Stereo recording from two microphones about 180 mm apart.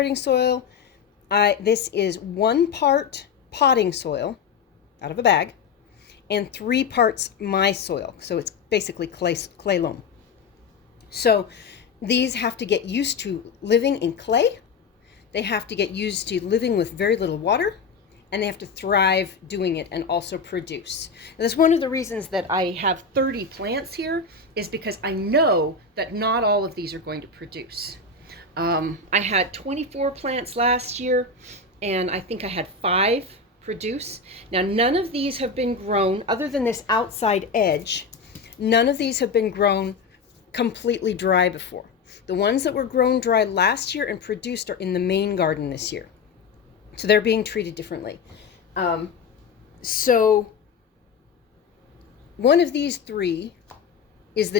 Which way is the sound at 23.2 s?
60° right (ahead or behind).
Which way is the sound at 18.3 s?
70° left (ahead or behind).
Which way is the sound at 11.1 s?
65° left (ahead or behind).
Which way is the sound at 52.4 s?
70° left (ahead or behind).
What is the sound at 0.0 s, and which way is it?
Speech, 70° left (ahead or behind).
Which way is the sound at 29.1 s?
35° right (ahead or behind).